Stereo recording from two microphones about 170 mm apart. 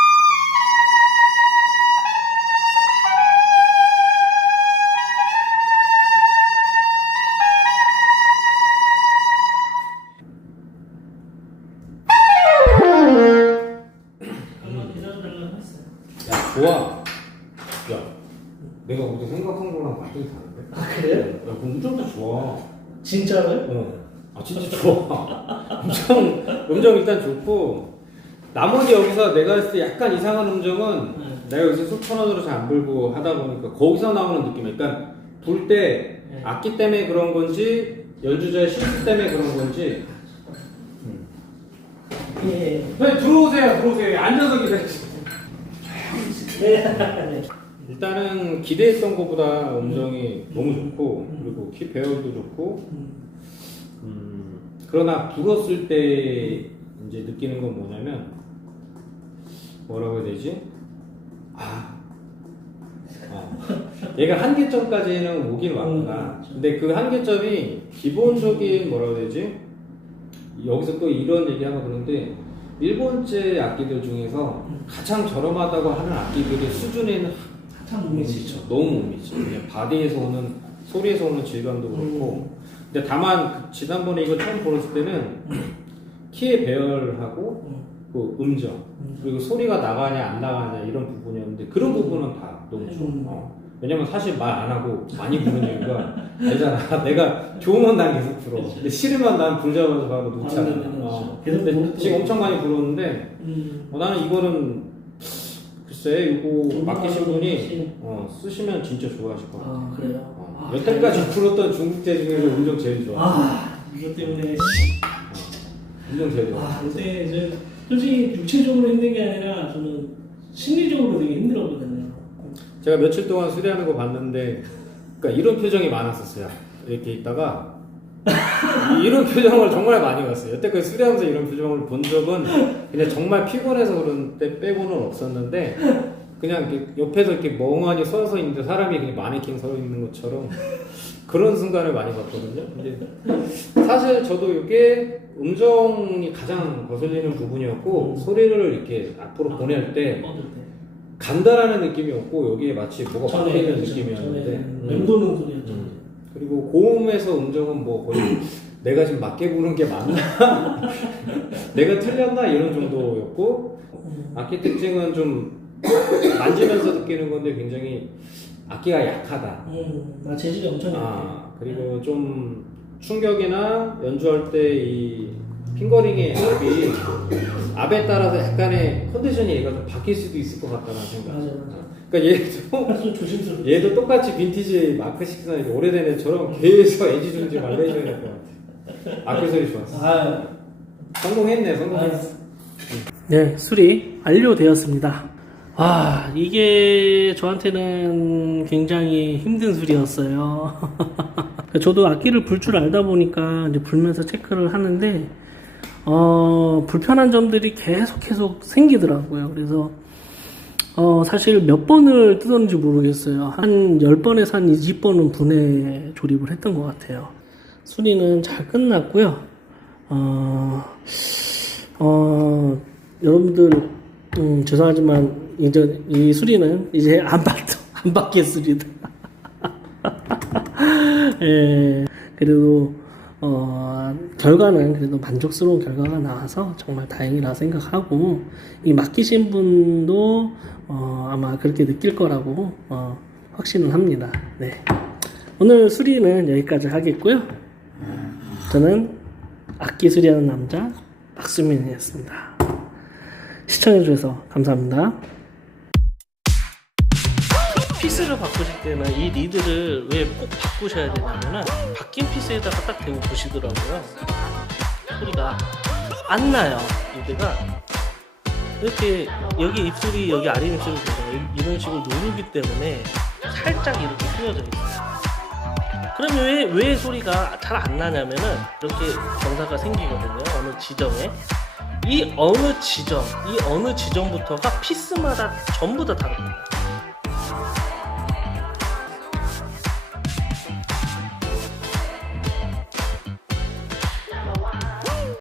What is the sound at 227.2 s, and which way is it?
Speech, 15° right (ahead or behind).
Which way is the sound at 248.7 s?
20° right (ahead or behind).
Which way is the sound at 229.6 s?
15° right (ahead or behind).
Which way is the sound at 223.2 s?
15° right (ahead or behind).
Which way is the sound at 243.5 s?
20° right (ahead or behind).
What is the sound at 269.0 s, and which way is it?
Speech, centre (ahead or behind).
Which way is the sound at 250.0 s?
5° right (ahead or behind).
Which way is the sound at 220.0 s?
10° right (ahead or behind).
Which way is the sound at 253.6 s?
15° right (ahead or behind).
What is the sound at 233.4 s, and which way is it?
Speech, 20° right (ahead or behind).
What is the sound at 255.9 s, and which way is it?
Music, centre (ahead or behind).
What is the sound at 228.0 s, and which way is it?
Speech, 25° right (ahead or behind).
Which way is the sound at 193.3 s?
15° right (ahead or behind).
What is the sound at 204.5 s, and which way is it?
Speech, 15° right (ahead or behind).